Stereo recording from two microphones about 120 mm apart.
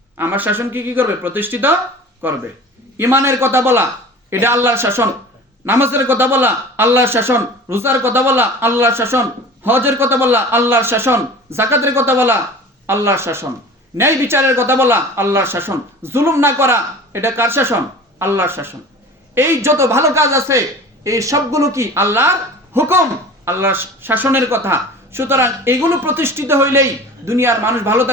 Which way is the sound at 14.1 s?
20° right (ahead or behind).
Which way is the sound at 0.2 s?
15° right (ahead or behind).